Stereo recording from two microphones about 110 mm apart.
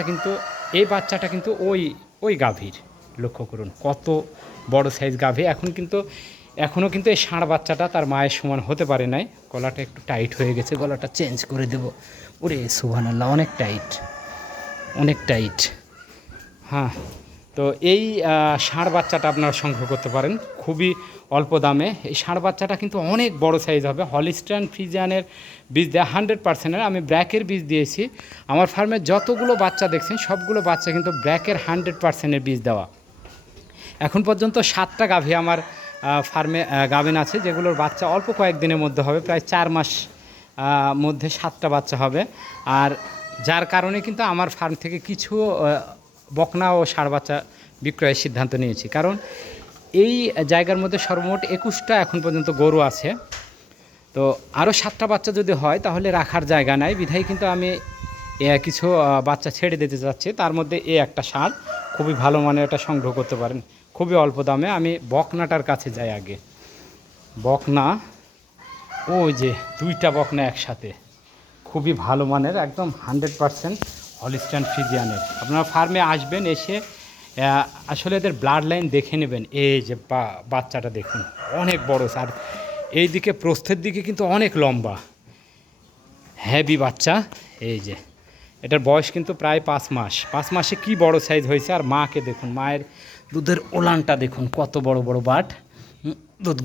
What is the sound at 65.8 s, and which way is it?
Speech, 20° right (ahead or behind).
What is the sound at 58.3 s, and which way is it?
Speech, 10° right (ahead or behind).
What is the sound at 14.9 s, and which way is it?
Speech, 5° right (ahead or behind).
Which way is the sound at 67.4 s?
20° right (ahead or behind).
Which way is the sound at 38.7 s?
20° right (ahead or behind).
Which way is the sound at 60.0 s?
Centre (ahead or behind).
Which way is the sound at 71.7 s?
25° right (ahead or behind).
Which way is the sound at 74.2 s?
Centre (ahead or behind).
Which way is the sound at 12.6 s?
30° right (ahead or behind).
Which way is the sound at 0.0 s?
10° right (ahead or behind).